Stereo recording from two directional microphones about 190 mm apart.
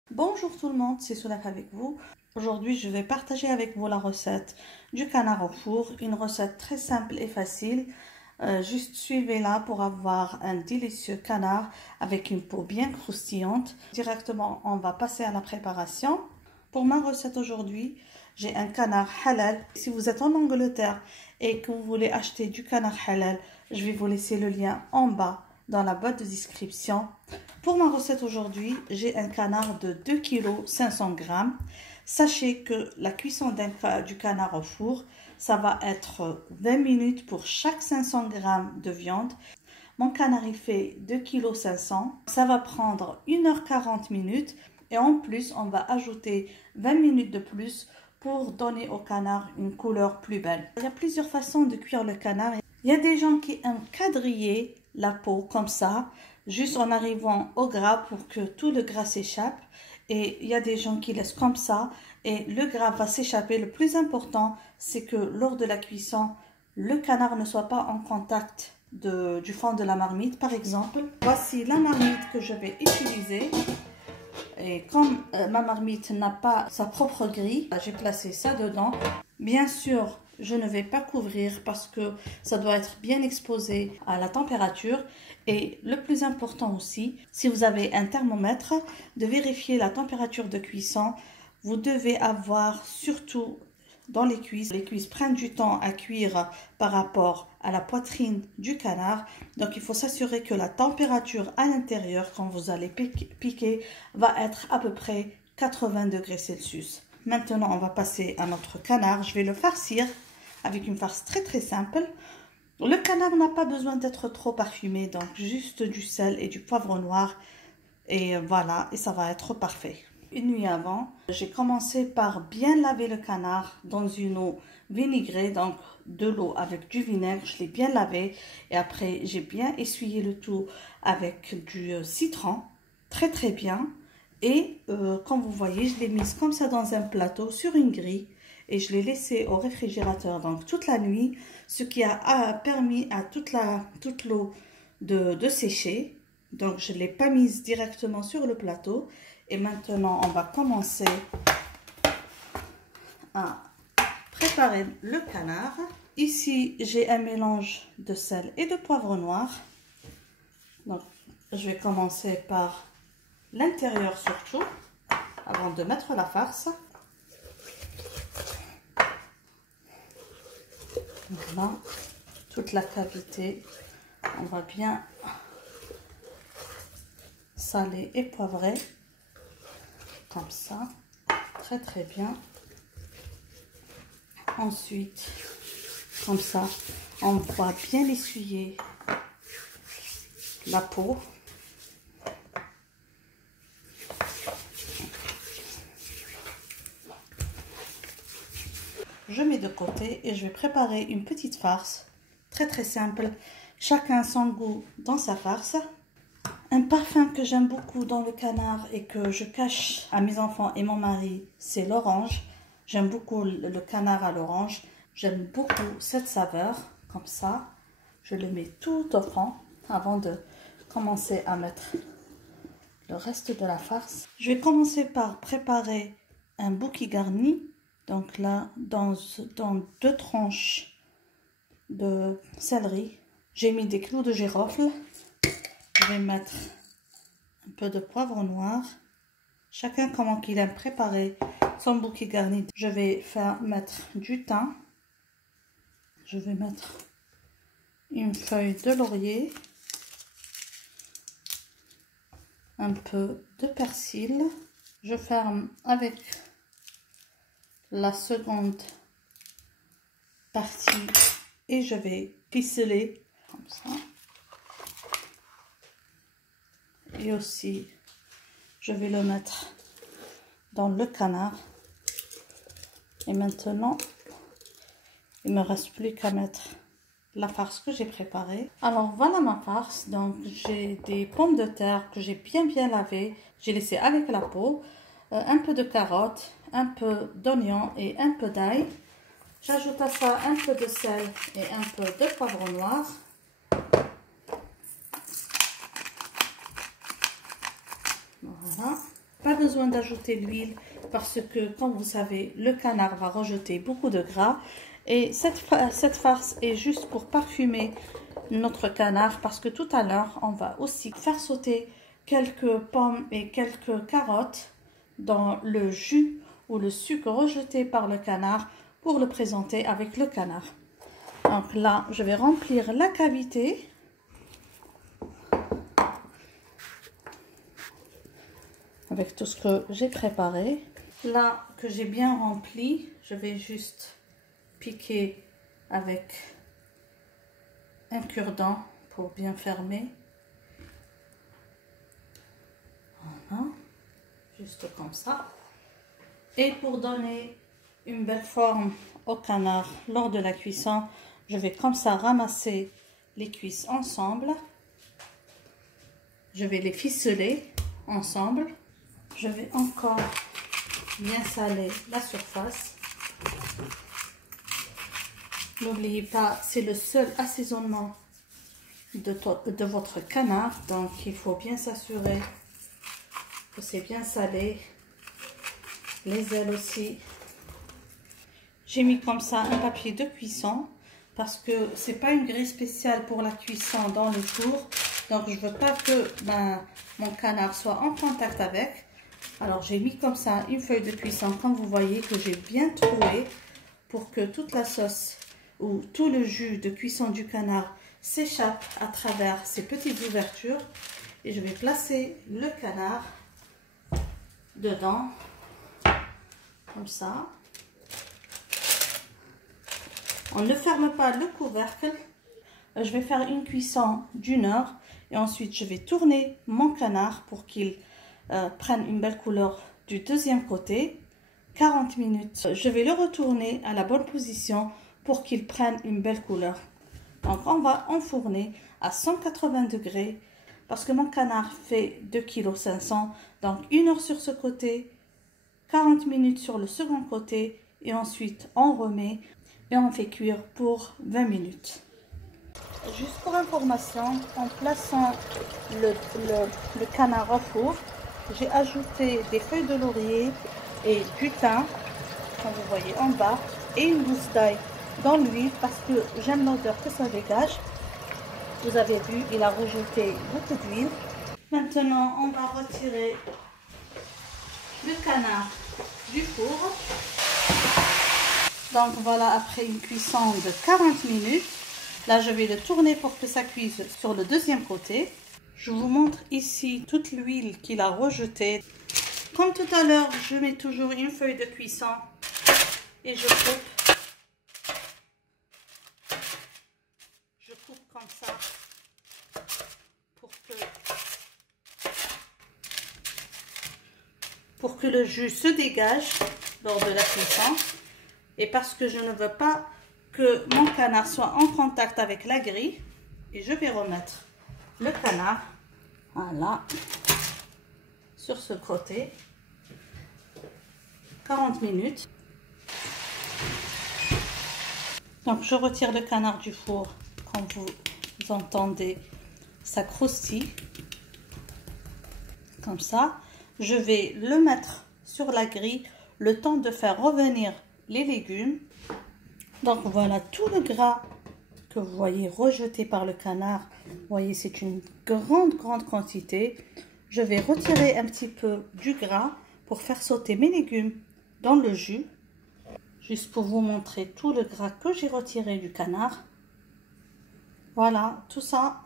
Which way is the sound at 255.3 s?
45° left (ahead or behind).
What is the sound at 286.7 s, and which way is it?
Speech, 30° left (ahead or behind).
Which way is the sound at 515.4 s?
20° left (ahead or behind).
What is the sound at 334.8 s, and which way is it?
A woman's voice, 50° left (ahead or behind).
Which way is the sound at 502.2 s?
50° left (ahead or behind).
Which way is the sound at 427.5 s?
35° left (ahead or behind).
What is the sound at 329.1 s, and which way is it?
Speech, 25° left (ahead or behind).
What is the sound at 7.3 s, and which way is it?
A woman's voice, 15° left (ahead or behind).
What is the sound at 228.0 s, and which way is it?
A woman's voice, 35° left (ahead or behind).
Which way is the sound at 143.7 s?
45° left (ahead or behind).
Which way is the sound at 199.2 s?
40° left (ahead or behind).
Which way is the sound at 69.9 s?
35° left (ahead or behind).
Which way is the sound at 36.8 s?
40° left (ahead or behind).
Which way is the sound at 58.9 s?
25° left (ahead or behind).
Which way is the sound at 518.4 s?
30° left (ahead or behind).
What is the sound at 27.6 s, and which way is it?
A woman's voice, 35° left (ahead or behind).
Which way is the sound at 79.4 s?
40° left (ahead or behind).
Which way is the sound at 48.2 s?
15° left (ahead or behind).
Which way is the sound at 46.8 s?
30° left (ahead or behind).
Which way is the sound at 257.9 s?
45° left (ahead or behind).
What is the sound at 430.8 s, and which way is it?
Speech, 25° left (ahead or behind).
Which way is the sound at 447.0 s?
Centre (ahead or behind).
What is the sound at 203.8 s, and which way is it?
Speech, 35° left (ahead or behind).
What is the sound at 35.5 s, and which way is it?
A woman's voice, 25° left (ahead or behind).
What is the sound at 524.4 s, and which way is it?
Speech, 20° left (ahead or behind).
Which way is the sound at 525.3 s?
20° left (ahead or behind).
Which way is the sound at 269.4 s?
20° left (ahead or behind).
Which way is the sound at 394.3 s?
55° left (ahead or behind).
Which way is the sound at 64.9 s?
30° left (ahead or behind).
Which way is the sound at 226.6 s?
30° left (ahead or behind).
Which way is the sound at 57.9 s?
40° left (ahead or behind).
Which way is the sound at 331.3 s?
50° left (ahead or behind).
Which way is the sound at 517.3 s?
Centre (ahead or behind).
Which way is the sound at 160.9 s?
45° left (ahead or behind).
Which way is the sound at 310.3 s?
30° left (ahead or behind).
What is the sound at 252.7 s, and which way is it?
Speech, 45° left (ahead or behind).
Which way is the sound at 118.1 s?
35° left (ahead or behind).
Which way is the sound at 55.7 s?
40° left (ahead or behind).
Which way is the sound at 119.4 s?
35° left (ahead or behind).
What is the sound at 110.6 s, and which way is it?
A woman's voice, 35° left (ahead or behind).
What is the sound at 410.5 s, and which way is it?
Speech, 45° left (ahead or behind).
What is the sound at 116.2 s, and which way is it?
Speech, 45° left (ahead or behind).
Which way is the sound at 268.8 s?
35° left (ahead or behind).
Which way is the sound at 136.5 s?
40° left (ahead or behind).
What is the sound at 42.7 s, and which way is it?
A woman's voice, 35° left (ahead or behind).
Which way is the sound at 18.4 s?
20° left (ahead or behind).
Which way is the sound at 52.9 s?
15° left (ahead or behind).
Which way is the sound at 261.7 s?
45° left (ahead or behind).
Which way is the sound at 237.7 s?
50° left (ahead or behind).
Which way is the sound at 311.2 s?
40° left (ahead or behind).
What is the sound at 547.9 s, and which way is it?
Speech, 35° right (ahead or behind).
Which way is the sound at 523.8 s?
35° left (ahead or behind).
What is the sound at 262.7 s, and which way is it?
Speech, 40° left (ahead or behind).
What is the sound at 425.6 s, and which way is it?
A woman's voice, 40° left (ahead or behind).